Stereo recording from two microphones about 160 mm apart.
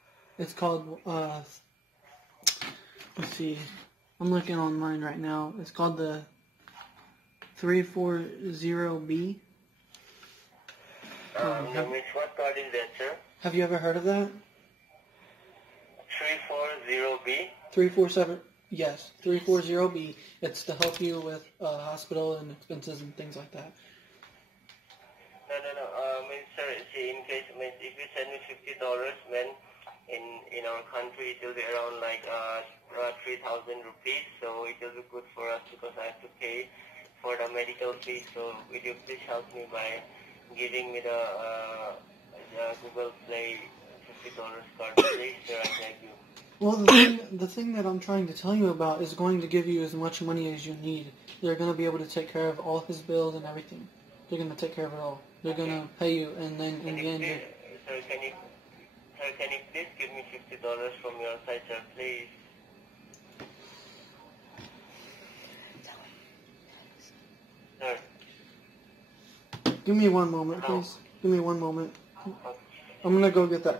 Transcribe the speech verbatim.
It's called, uh, let's see, I'm looking online right now. It's called the three forty B. Um, have, which what card is that, sir? Have you ever heard of that? three forty B? three forty-seven, yes, three forty B. It's to help you with uh, hospital and expenses and things like that. No, no, no. Uh, mean, sir, see, in case, mean, if you send me fifty dollars, then in in our country it will be around like uh, uh, three thousand rupees. So it will be good for us because I have to pay for the medical fees. So would you please help me by giving me the, uh, the Google Play fifty dollars card, please, sir? I beg you. Well, the thing, the thing that I'm trying to tell you about is going to give you as much money as you need. They're going to be able to take care of all his bills and everything. They're going to take care of it all. They're okay. going to pay you, and then can in the end... Please, sir, can you, sir, can you please give me fifty dollars from your side, sir, please? Sir. Give me one moment, please. Give me one moment. Okay. I'm going to go get that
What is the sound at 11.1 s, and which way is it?
Speech, centre (ahead or behind).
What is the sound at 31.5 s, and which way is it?
Mantra, 15° left (ahead or behind).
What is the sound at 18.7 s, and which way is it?
Mantra, 15° left (ahead or behind).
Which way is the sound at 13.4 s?
20° left (ahead or behind).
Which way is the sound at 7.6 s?
Centre (ahead or behind).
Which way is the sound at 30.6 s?
5° left (ahead or behind).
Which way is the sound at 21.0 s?
20° left (ahead or behind).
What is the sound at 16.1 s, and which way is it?
Radio, 15° left (ahead or behind).